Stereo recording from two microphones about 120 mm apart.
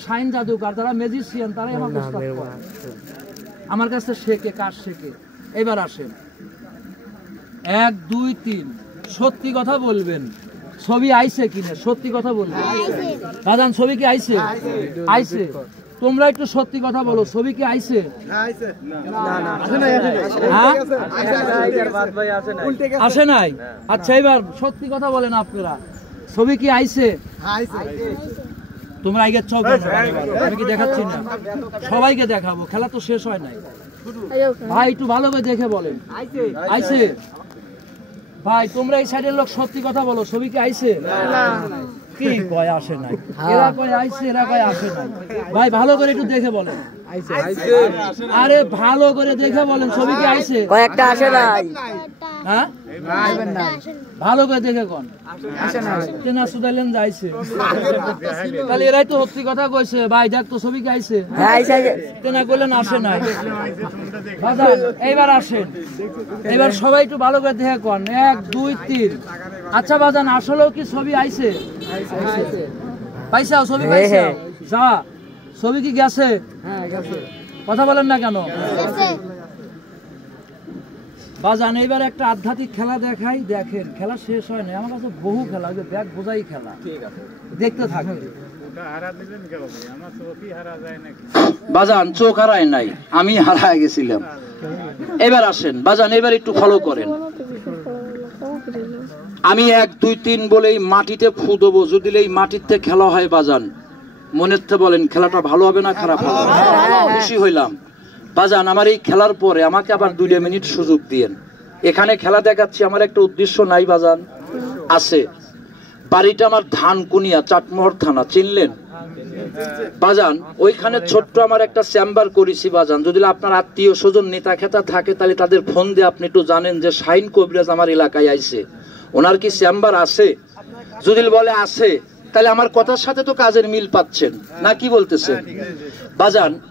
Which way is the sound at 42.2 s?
90° right.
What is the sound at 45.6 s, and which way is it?
A man's voice, 55° right (ahead or behind).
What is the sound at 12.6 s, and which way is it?
Speech, 55° left (ahead or behind).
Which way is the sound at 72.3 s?
45° right (ahead or behind).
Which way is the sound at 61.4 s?
20° right (ahead or behind).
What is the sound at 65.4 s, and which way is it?
A man's voice, 90° right.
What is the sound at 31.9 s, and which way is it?
A man's voice, 90° right.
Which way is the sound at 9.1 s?
55° right (ahead or behind).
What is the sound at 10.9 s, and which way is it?
Speech, 40° right (ahead or behind).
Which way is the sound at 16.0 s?
55° right (ahead or behind).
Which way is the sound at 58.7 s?
55° right (ahead or behind).